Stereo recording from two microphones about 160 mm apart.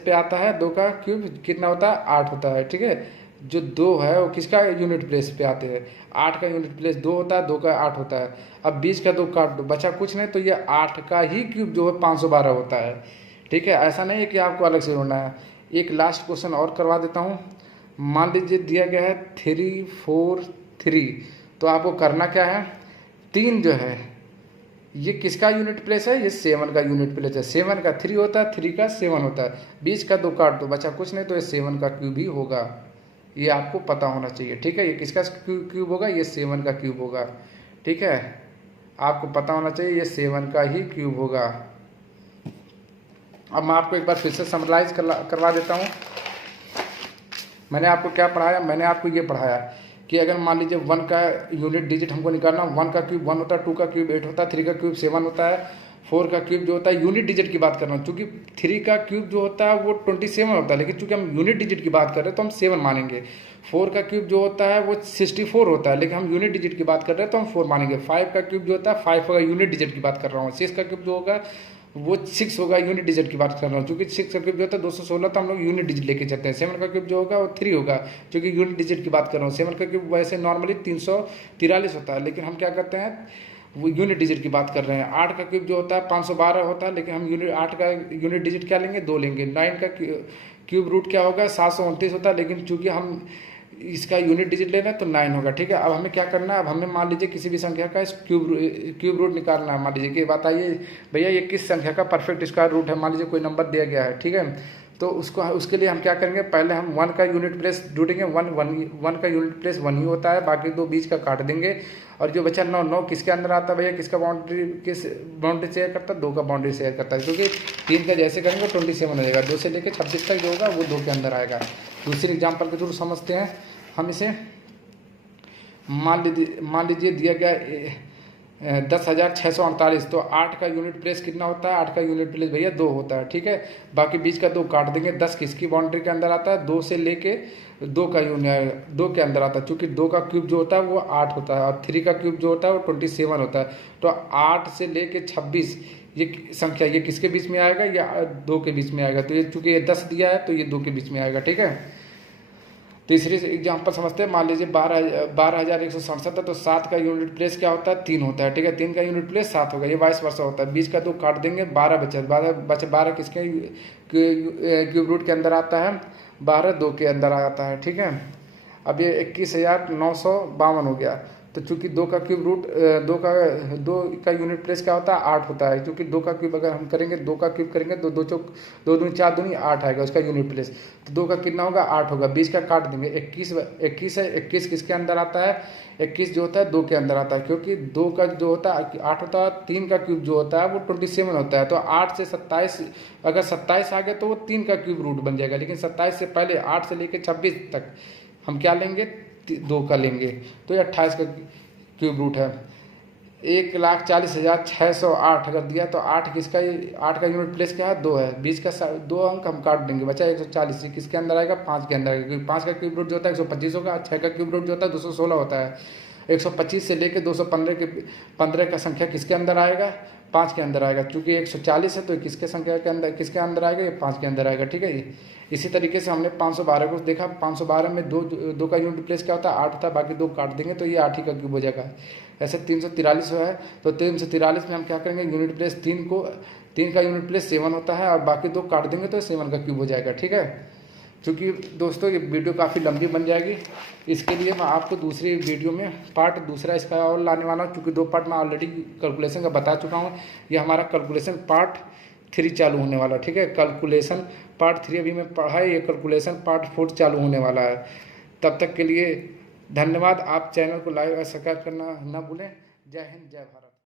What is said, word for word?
पे आता है, दो का क्यूब कितना होता है, आठ होता है। ठीक है, जो दो है वो किसका यूनिट प्लेस पे आते हैं, आठ का यूनिट प्लेस दो होता है, दो का आठ होता है। अब बीस का दो काट दो, बचा कुछ नहीं, तो ये आठ का ही क्यूब जो है पाँच सौ बारह होता है। ठीक है, ऐसा नहीं है कि आपको अलग से ढूंढना है। एक लास्ट क्वेश्चन और करवा देता हूँ। मान लीजिए दिया गया है थ्री फोर थ्री, तो आपको करना क्या है, तीन जो है ये किसका यूनिट प्लेस है, ये सेवन का यूनिट प्लेस है। सेवन का थ्री होता है, थ्री का सेवन होता है। बीस का दो काट दो, बचा कुछ नहीं, तो ये सेवन का क्यूब ही होगा। ये आपको पता होना चाहिए। ठीक है, ये किसका क्यूब होगा, ये सेवन का क्यूब होगा। ठीक है, आपको पता होना चाहिए ये सेवन का ही क्यूब होगा। अब मैं आपको एक बार फिर से समराइज करवा देता हूँ। मैंने आपको क्या पढ़ाया, मैंने आपको ये पढ़ाया कि अगर मान लीजिए वन का यूनिट डिजिट हमको निकालना, वन का क्यूब वन होता है, टू का क्यूब एट होता है, थ्री का क्यूब सेवन होता है, फोर का क्यूब जो होता है, यूनिट डिजिट की बात कर रहा हूँ, क्योंकि थ्री का क्यूब जो होता है वो ट्वेंटी सेवन होता है, लेकिन चूंकि हम यूनिट डिजिट की बात कर रहे हैं तो हम सेवन मानेंगे। फोर का क्यूब जो होता है वो सिक्सटी फोर होता है, लेकिन हम यूनिट डिजिट की बात कर रहे हैं तो हम फोर मानेंगे। फाइव का क्यूब जो होता है, फाइव होगा, यूनिट डिजिट की बात कर रहा हूँ। सिक्स का क्यूब जो होगा वो सिक्स होगा, यूनिट डिजिट की बात कर रहा हूँ, क्योंकि सिक्स का क्यूब जो होता है दो सौ सोलह, तो हम लोग यूनिट डिजिट लेके चलते हैं। सेवन का क्यूब जो होगा वो थ्री होगा, क्योंकि यूनिट डिजिट की बात कर रहा हूँ। सेवन का क्यूब वैसे नॉर्मली तीन सौ तिरालीस होता है, लेकिन हम क्या करते हैं, वो यूनिट डिजिट की बात कर रहे हैं। आठ का क्यूब जो होता है पाँच सौ बारह होता है, लेकिन हम यूनिट आठ का यूनिट डिजिट क्या लेंगे, दो लेंगे। नाइन का क्यूब रूट क्या होगा, सात सौ उनतीस होता है, लेकिन चूंकि हम इसका यूनिट डिजिट लेना है तो नाइन होगा। ठीक है, अब हमें क्या करना है, अब हमें मान लीजिए किसी भी संख्या का क्यूब क्यूब रूट निकालना है। मान लीजिए कि बताइए भैया ये किस संख्या का परफेक्ट स्क्वायर रूट है। मान लीजिए कोई नंबर दिया गया है, ठीक है, तो उसको उसके लिए हम क्या करेंगे, पहले हम वन का यूनिट प्लेस ढूंढेंगे। वन वन वन का यूनिट प्लेस वन ही होता है, बाकी दो बीच का काट देंगे। और जो बचा नौ, नौ किसके अंदर आता है भैया, किसका बाउंड्री किस बाउंड्री शेयर करता है, दो का बाउंड्री शेयर करता है, क्योंकि तीन का जैसे करेंगे ट्वेंटी सेवन हो जाएगा। दो से लेकर छब्बीस तक जो होगा वो दो के अंदर आएगा। दूसरी एग्जाम्पल के थ्रू समझते हैं हम इसे। मान लीजिए मान लीजिए दिया गया दस हज़ार छः सौ अड़तालीस, तो आठ का यूनिट प्लेस कितना होता है, आठ का यूनिट प्लेस भैया दो होता है। ठीक है, बाकी बीच का दो काट देंगे। दस किसकी बाउंड्री के अंदर आता है, दो से लेके दो का यूनिट दो के अंदर आता है, क्योंकि दो का क्यूब जो होता है वो आठ होता है और थ्री का क्यूब जो होता है वो ट्वेंटी सेवन होता है। तो आठ से लेके छब्बीस ये संख्या ये किसके बीच में आएगा, या दो के बीच में आएगा। तो ये चूँकि ये दस दिया है तो ये दो के बीच में आएगा। ठीक है, तीसरी एग्जाम्पल समझते हैं। मान लीजिए बारह बारह हज़ार एक सौ सड़सठ है, तो सात का यूनिट प्लेस क्या होता है, तीन होता है। ठीक है, तीन का यूनिट प्लेस सात होगा, ये वाइस वर्सा होता है। बीच का दो काट देंगे, बारह बचे बारह बचे बारह किसके क्यूब रूट के अंदर आता है, बारह दो के अंदर आता है। ठीक है, अब ये इक्कीस हज़ार नौ सौ बावन हो गया। तो चूंकि दो का क्यूब रूट दो का दो का यूनिट प्लेस क्या होता है, आठ होता है, क्योंकि दो का क्यूब अगर हम करेंगे, दो का क्यूब करेंगे तो दो चौक दो दूनी चार दूनी आठ आएगा उसका यूनिट प्लेस। तो दो का कितना होगा, आठ होगा। बीस का काट देंगे, इक्कीस इक्कीस है, इक्कीस किसके अंदर आता है, इक्कीस जो होता है दो के अंदर आता है, क्योंकि दो का जो होता है आठ होता है, तीन का क्यूब जो होता है वो ट्वेंटी सेवन होता है। तो आठ से सत्ताईस, अगर सत्ताईस आ गया तो वो तीन का क्यूब रूट बन जाएगा, लेकिन सत्ताईस से पहले आठ से लेकर छब्बीस तक हम क्या लेंगे, दो का लेंगे, तो ये अट्ठाईस का क्यूब रूट है। एक लाख चालीस हज़ार छः सौ आठ अगर दिया तो आठ किसका, आठ का यूनिट प्लेस क्या है, दो है। बीस का दो अंक हम काट देंगे, बचा एक सौ चालीस, किसके अंदर आएगा, पाँच के अंदर आएगा, क्योंकि पाँच का क्यूब रूट जो होता है एक सौ पच्चीस होगा। छः का क्यूब रूट जो होता है दो सौ सोलह होता है। एक सौ पच्चीस से लेकर दो सौ पंद्रह के पंद्रह का संख्या किसके अंदर आएगा, पाँच के अंदर आएगा, क्योंकि एक सौ चालीस है तो किसके संख्या के अंदर किसके अंदर आएगा, ये पाँच के अंदर आएगा। ठीक है, ये इसी तरीके से हमने पाँच सौ बारह को देखा। पाँच सौ बारह में दो दो का यूनिट प्लेस क्या होता है, आठ होता है, बाकी दो काट देंगे तो ये आठ ही का क्यूब हो जाएगा। ऐसे तीन सौ तिरालीस है, तो तीन सौ तिरालीस में हम क्या करेंगे, यूनिट प्लेस तीन को तीन का यूनिट प्लेस सेवन होता है और बाकी दो काट देंगे तो सेवन का क्यूब हो जाएगा। ठीक है, क्योंकि दोस्तों ये वीडियो काफ़ी लंबी बन जाएगी, इसके लिए मैं आपको दूसरी वीडियो में पार्ट दूसरा इसका और लाने वाला हूँ, क्योंकि दो पार्ट मैं ऑलरेडी कैलकुलेशन का बता चुका हूँ। ये हमारा कैलकुलेशन पार्ट थ्री चालू होने वाला। ठीक है, कैलकुलेशन पार्ट थ्री अभी मैं पढ़ा है, ये कैलकुलेशन पार्ट फोर चालू होने वाला है। तब तक के लिए धन्यवाद। आप चैनल को लाइक और सब्सक्राइब करना ना भूलें। जय हिंद, जय भारत।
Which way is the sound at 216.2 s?
30° right (ahead or behind).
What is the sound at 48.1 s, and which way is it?
A man's voice, 20° right (ahead or behind).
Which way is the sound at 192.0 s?
30° right (ahead or behind).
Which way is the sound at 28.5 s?
45° right (ahead or behind).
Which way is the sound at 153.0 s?
30° right (ahead or behind).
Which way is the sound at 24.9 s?
25° right (ahead or behind).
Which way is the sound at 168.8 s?
25° right (ahead or behind).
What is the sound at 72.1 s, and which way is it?
A man's voice, 45° right (ahead or behind).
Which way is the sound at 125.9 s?
30° right (ahead or behind).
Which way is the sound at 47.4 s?
20° right (ahead or behind).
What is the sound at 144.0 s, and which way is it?
A man's voice, 35° right (ahead or behind).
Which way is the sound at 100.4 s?
20° right (ahead or behind).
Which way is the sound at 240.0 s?
30° right (ahead or behind).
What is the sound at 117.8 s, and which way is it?
Speech, 40° right (ahead or behind).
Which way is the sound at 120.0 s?
30° right (ahead or behind).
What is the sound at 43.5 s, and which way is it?
Speech, 30° right (ahead or behind).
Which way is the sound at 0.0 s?
35° right (ahead or behind).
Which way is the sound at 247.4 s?
15° right (ahead or behind).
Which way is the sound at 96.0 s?
30° right (ahead or behind).